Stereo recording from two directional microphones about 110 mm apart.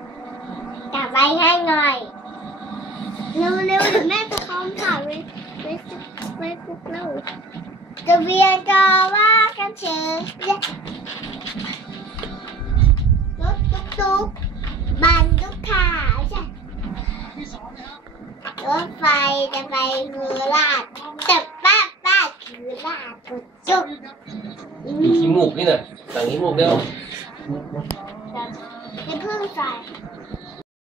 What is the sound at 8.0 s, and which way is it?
Child singing, 20° left (ahead or behind).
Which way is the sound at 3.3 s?
5° left (ahead or behind).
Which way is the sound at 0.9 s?
25° left (ahead or behind).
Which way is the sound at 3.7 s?
15° left (ahead or behind).